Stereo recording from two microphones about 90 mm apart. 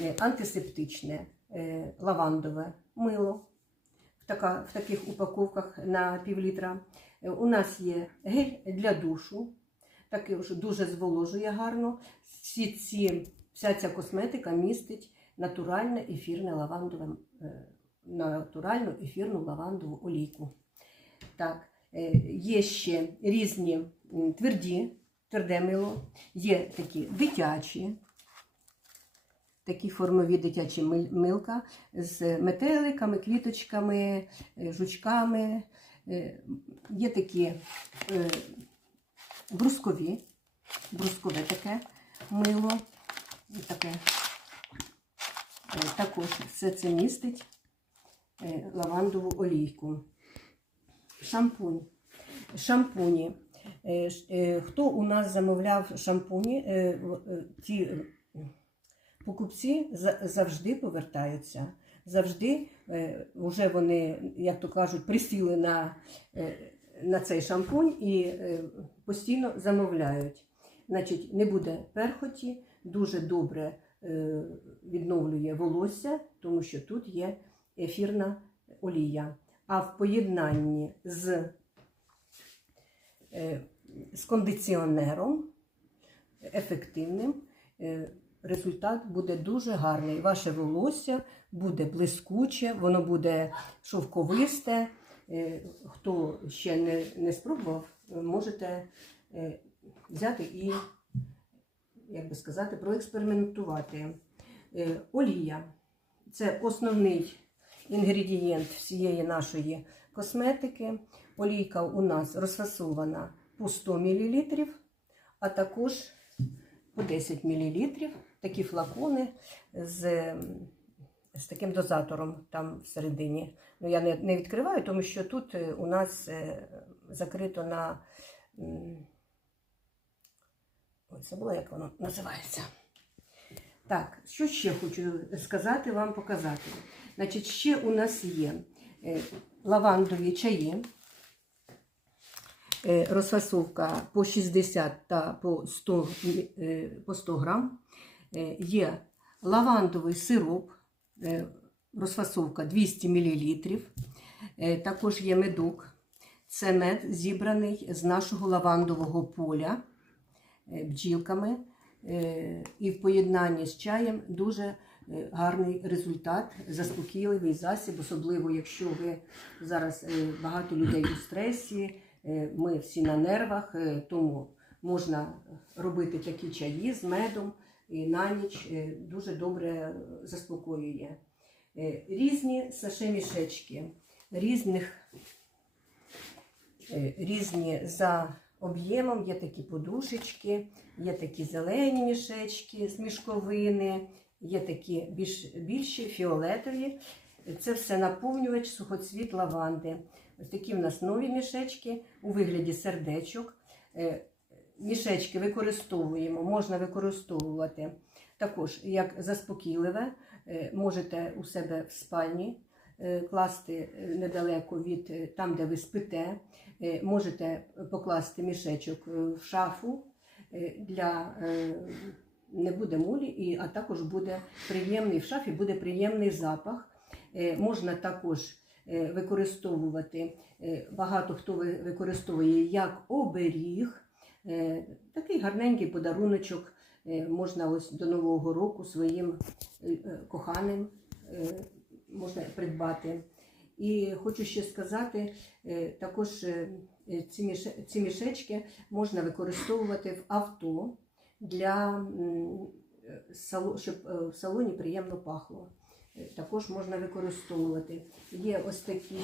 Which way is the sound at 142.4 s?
15° right (ahead or behind).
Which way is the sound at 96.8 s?
Centre (ahead or behind).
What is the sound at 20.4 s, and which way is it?
Speech, 5° right (ahead or behind).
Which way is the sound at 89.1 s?
40° right (ahead or behind).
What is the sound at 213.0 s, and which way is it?
Speech, 20° right (ahead or behind).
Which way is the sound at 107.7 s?
20° right (ahead or behind).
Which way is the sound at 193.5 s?
10° right (ahead or behind).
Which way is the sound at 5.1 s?
20° right (ahead or behind).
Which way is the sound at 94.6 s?
55° right (ahead or behind).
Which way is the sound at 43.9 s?
5° left (ahead or behind).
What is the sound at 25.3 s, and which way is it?
Speech, centre (ahead or behind).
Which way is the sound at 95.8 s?
20° right (ahead or behind).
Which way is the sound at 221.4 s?
Centre (ahead or behind).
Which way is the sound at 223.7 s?
5° right (ahead or behind).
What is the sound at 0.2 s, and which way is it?
Speech, 25° right (ahead or behind).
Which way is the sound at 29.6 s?
35° right (ahead or behind).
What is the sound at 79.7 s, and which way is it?
Speech, 20° right (ahead or behind).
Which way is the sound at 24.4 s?
15° right (ahead or behind).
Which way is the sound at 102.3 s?
5° left (ahead or behind).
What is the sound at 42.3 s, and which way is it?
Speech, 20° right (ahead or behind).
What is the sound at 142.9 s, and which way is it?
Speech, 30° right (ahead or behind).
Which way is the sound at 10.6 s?
25° right (ahead or behind).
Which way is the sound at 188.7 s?
30° right (ahead or behind).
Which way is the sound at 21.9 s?
Centre (ahead or behind).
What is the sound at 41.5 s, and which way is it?
Speech, 30° right (ahead or behind).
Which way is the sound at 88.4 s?
25° right (ahead or behind).